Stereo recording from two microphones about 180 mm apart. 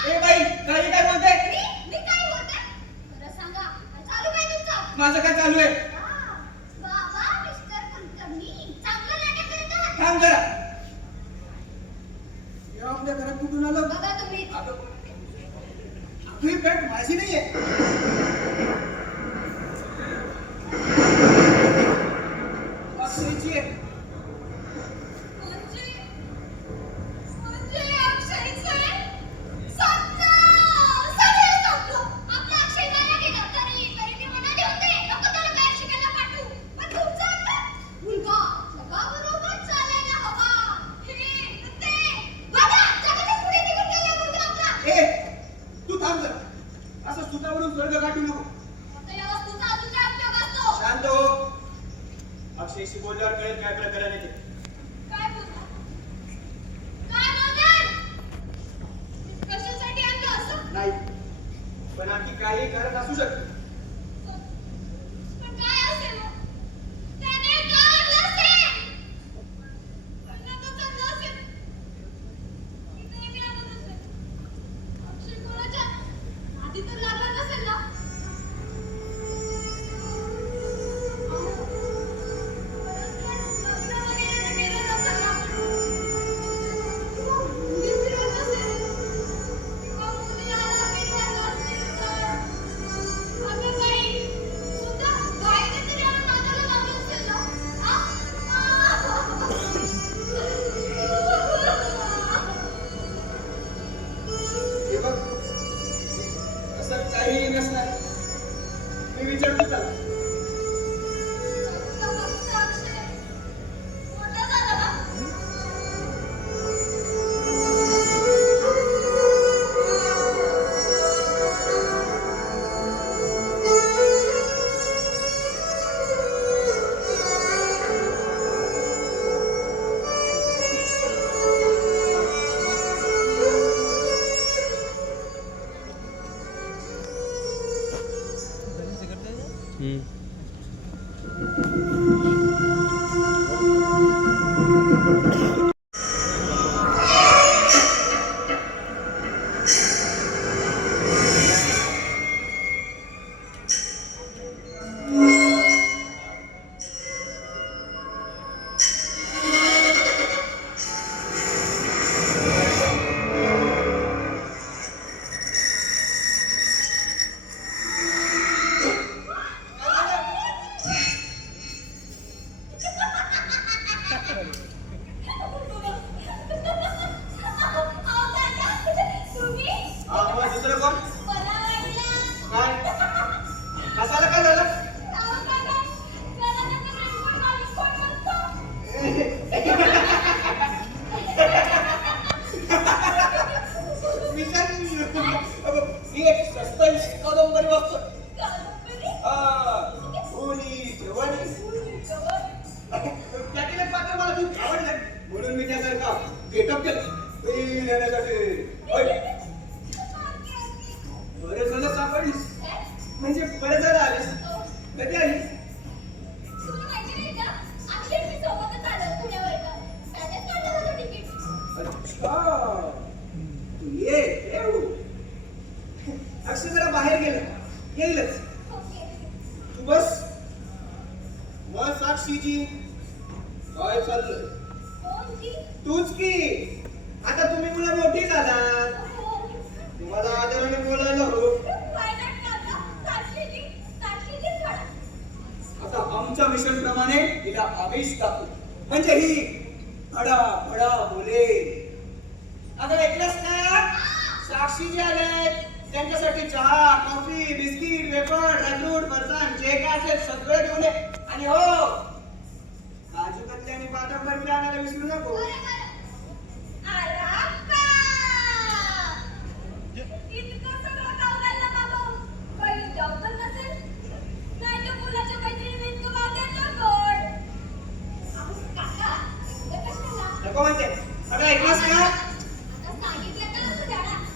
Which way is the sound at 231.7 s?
45° right (ahead or behind).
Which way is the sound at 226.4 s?
45° right (ahead or behind).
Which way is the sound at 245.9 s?
45° right (ahead or behind).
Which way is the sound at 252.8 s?
45° right (ahead or behind).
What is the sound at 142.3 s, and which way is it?
Music, 40° right (ahead or behind).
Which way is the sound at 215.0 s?
45° right (ahead or behind).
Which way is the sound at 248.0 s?
45° right (ahead or behind).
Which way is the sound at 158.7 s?
40° right (ahead or behind).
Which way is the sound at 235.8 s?
45° right (ahead or behind).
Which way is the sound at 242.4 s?
45° right (ahead or behind).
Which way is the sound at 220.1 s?
45° right (ahead or behind).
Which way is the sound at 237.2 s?
45° right (ahead or behind).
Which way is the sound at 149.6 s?
40° right (ahead or behind).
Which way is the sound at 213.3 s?
40° right (ahead or behind).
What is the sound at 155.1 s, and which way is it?
Music, 40° right (ahead or behind).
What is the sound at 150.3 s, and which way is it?
Music, 40° right (ahead or behind).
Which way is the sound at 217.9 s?
45° right (ahead or behind).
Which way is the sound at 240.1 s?
45° right (ahead or behind).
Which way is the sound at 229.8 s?
45° right (ahead or behind).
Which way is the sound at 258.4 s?
30° right (ahead or behind).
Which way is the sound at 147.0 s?
55° right (ahead or behind).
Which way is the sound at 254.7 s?
45° right (ahead or behind).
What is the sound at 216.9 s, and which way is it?
Children playing, 40° right (ahead or behind).